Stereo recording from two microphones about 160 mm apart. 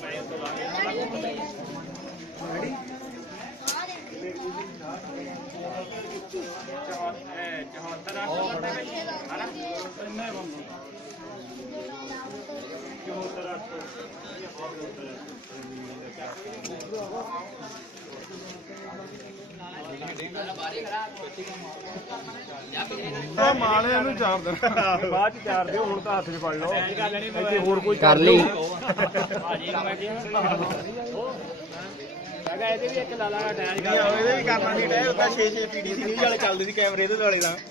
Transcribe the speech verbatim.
ਮਾਲੇ ਇਹਨੂੰ ਚਾਰ ਦੇਣਾ ਬਾਅਦ ਚ ਚਾਰ ਦਿਓ ਹੁਣ ਤਾਂ ਹੱਥ 'ਚ ਫੜ ਲਓ ਇੱਥੇ ਹੋਰ ਕੋਈ ਕਰ ਲਈ ਇਹਦੇ ਵੀ ਇੱਕ ਲਾਲਾ ਅਟੈਚ ਕਰ ਇਹਦੇ ਵੀ ਕਰਨਾ ਸੀ ਟਾਇਰ ਉਹਦਾ ਛੇ ਛੇ ਪੀ ਡੀ ਸੀ ਨਹੀਂ ਵਾਲੇ ਚੱਲਦੇ ਸੀ ਕੈਮਰੇ ਇਹਦੇ ਵਾਲੇ ਦਾ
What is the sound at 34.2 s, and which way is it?
Speech, 10° left (ahead or behind).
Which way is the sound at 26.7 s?
15° right (ahead or behind).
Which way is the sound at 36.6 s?
30° left (ahead or behind).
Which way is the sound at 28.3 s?
20° left (ahead or behind).